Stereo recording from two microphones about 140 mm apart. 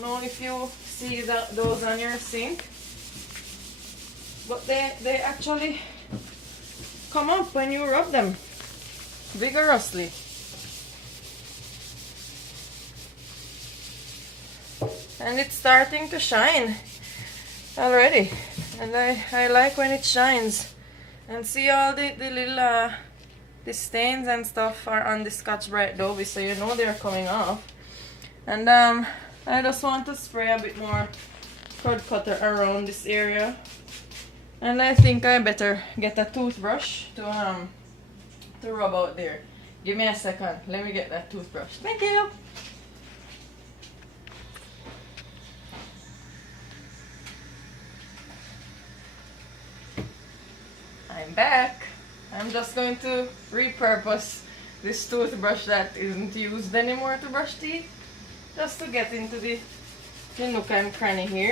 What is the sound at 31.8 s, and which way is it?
A woman's voice, 55° left (ahead or behind).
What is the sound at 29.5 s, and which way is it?
A woman's voice, 35° left (ahead or behind).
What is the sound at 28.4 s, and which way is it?
Speech, 20° left (ahead or behind).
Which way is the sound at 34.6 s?
40° left (ahead or behind).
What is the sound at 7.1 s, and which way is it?
Sanding, 50° left (ahead or behind).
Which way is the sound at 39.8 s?
25° left (ahead or behind).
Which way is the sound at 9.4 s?
30° left (ahead or behind).